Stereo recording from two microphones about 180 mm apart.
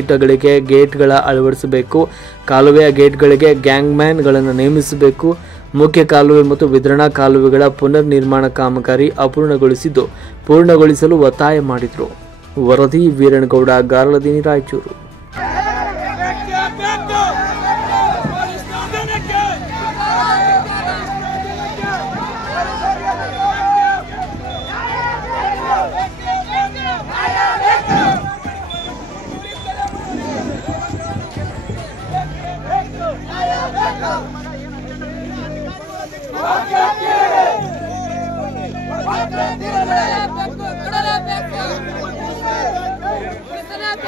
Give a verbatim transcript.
ಗಳಿಗೆ ಗೇಟ್ಗಳ ಅಳವಡಿಸಬೇಕು. ಕಾಲುವೆಯ ಗೇಟ್ಗಳಿಗೆ ಗ್ಯಾಂಗ್ಮ್ಯಾನ್ಗಳನ್ನು ನೇಮಿಸಬೇಕು. ಮುಖ್ಯ ಕಾಲುವೆ ಮತ್ತು ವಿತರಣಾ ಕಾಲುವೆಗಳ ಪುನರ್ ನಿರ್ಮಾಣ ಕಾಮಗಾರಿ ಅಪೂರ್ಣಗೊಳಿಸಿದ್ದು ಪೂರ್ಣಗೊಳಿಸಲು ಒತ್ತಾಯ ಮಾಡಿದರು. ವರದಿ ವೀರನಗೌಡ, ಗಾರ್ಲದಿನಿ, ರಾಯಚೂರು.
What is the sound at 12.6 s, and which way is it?
A man's voice, 20° right (ahead or behind).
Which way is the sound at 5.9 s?
5° right (ahead or behind).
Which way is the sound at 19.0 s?
35° left (ahead or behind).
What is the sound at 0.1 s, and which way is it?
Speech, 5° right (ahead or behind).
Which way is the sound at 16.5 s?
Centre (ahead or behind).